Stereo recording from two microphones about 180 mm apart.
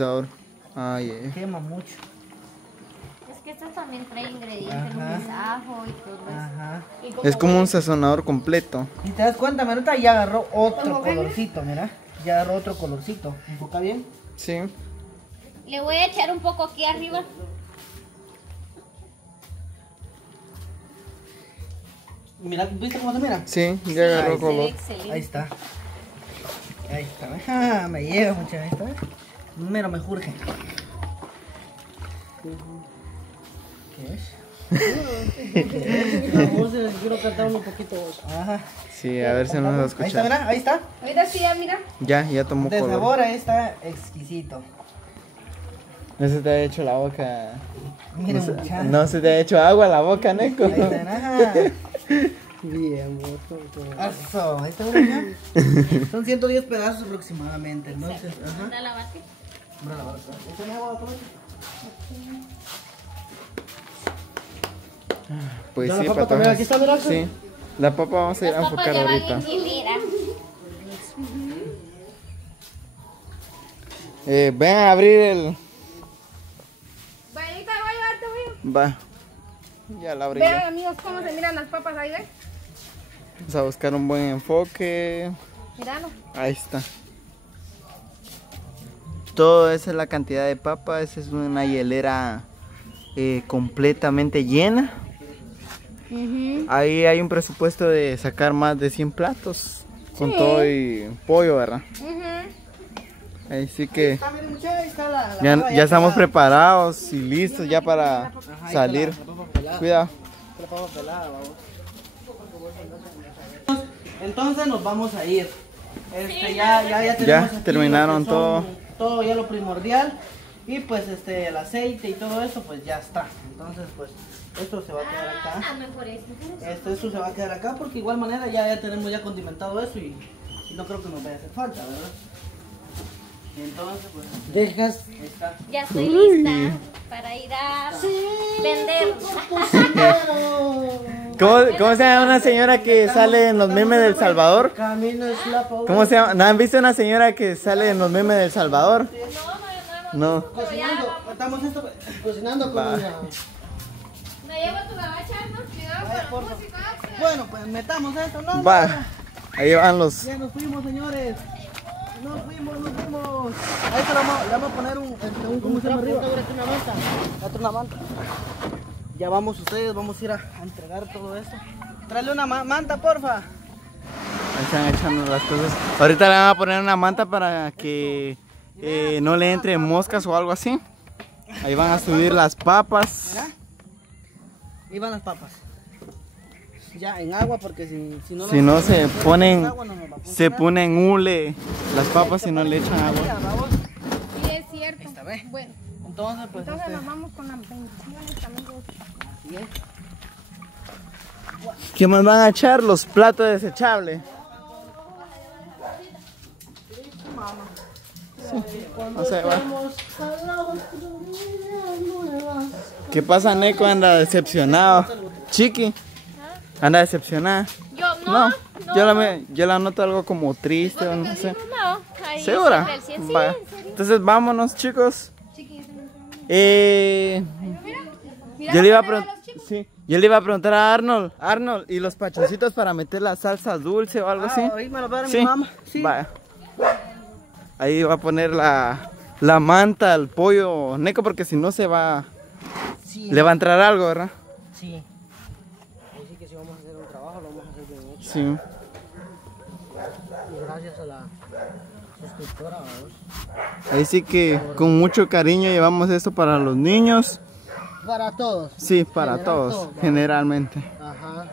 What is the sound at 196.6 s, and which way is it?
Speech, 10° right (ahead or behind).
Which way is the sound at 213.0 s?
20° right (ahead or behind).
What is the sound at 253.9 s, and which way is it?
Speech, 20° right (ahead or behind).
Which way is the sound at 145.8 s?
10° right (ahead or behind).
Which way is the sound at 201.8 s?
35° left (ahead or behind).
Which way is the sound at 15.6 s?
40° right (ahead or behind).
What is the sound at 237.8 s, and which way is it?
Speech, 15° right (ahead or behind).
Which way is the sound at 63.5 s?
55° right (ahead or behind).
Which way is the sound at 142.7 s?
25° right (ahead or behind).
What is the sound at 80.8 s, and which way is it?
A woman's voice, 15° right (ahead or behind).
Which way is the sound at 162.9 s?
5° right (ahead or behind).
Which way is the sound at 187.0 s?
30° right (ahead or behind).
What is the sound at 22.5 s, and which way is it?
Speech, 35° left (ahead or behind).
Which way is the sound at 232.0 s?
20° left (ahead or behind).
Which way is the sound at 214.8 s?
20° right (ahead or behind).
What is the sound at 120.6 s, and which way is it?
Speech, 5° right (ahead or behind).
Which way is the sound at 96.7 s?
5° left (ahead or behind).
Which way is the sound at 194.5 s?
25° right (ahead or behind).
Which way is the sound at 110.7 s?
35° left (ahead or behind).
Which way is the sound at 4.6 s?
10° left (ahead or behind).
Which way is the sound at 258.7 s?
20° right (ahead or behind).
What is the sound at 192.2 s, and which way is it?
Speech, 35° right (ahead or behind).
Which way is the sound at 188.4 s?
15° right (ahead or behind).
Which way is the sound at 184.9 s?
10° right (ahead or behind).